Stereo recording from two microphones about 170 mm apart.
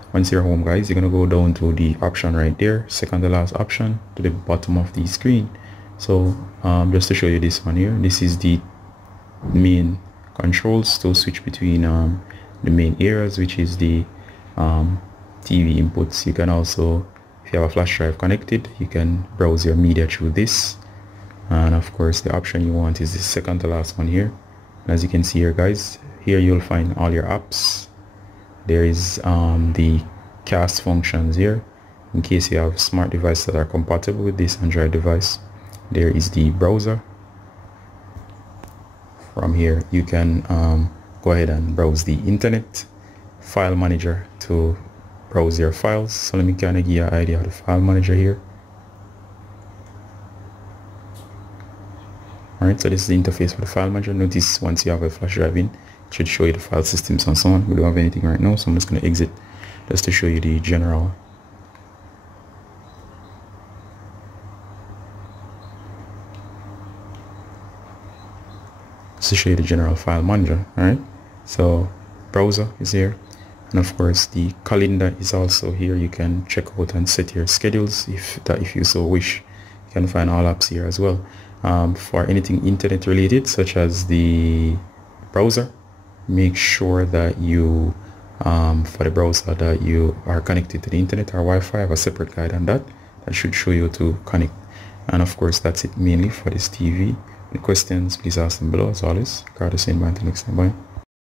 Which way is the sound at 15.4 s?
5° left (ahead or behind).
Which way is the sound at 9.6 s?
Centre (ahead or behind).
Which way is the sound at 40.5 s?
5° right (ahead or behind).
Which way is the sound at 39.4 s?
10° right (ahead or behind).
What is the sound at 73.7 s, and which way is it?
Speech, centre (ahead or behind).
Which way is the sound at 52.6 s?
Centre (ahead or behind).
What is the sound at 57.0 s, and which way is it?
Speech, 20° right (ahead or behind).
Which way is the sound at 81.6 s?
Centre (ahead or behind).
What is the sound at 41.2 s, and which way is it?
Speech, 5° right (ahead or behind).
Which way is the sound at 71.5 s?
5° right (ahead or behind).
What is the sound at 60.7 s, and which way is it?
Speech, centre (ahead or behind).